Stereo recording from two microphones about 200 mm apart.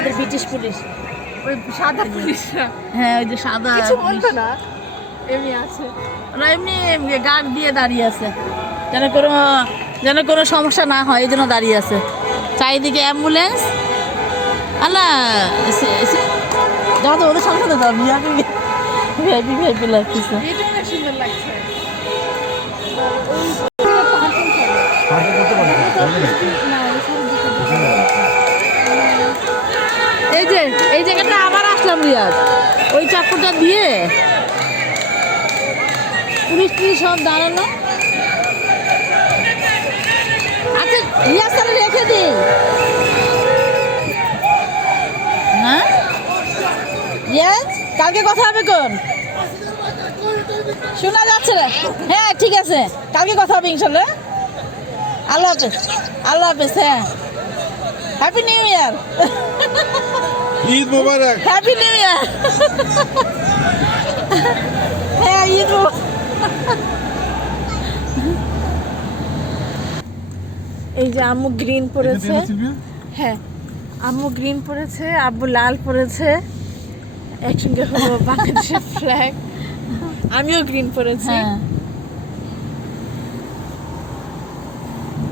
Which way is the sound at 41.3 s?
15° left (ahead or behind).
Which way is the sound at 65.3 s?
10° left (ahead or behind).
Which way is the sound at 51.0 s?
20° left (ahead or behind).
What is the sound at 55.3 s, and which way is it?
A woman's voice, 20° left (ahead or behind).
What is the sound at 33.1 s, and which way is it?
Speech, 5° left (ahead or behind).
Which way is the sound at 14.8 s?
Centre (ahead or behind).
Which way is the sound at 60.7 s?
40° left (ahead or behind).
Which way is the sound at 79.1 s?
35° right (ahead or behind).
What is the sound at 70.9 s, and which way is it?
A woman's voice, 25° right (ahead or behind).